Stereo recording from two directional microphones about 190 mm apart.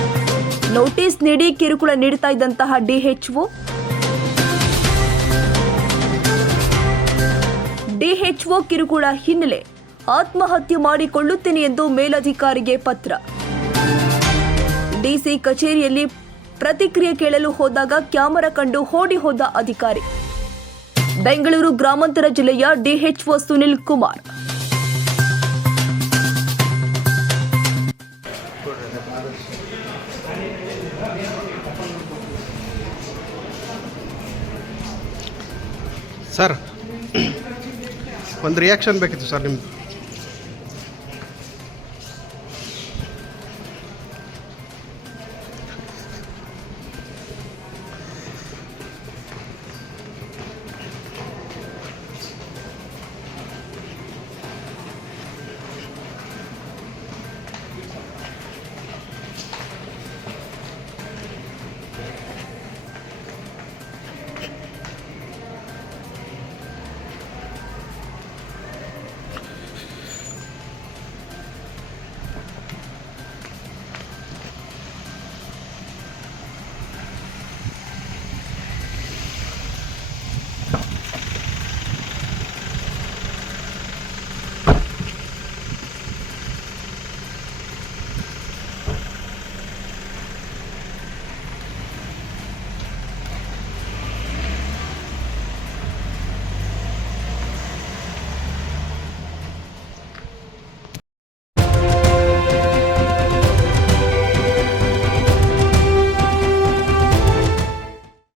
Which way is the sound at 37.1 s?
30° right (ahead or behind).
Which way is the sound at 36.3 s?
35° right (ahead or behind).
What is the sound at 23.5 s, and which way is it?
Music, 10° left (ahead or behind).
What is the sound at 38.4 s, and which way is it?
Speech, 20° right (ahead or behind).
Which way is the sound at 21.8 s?
10° left (ahead or behind).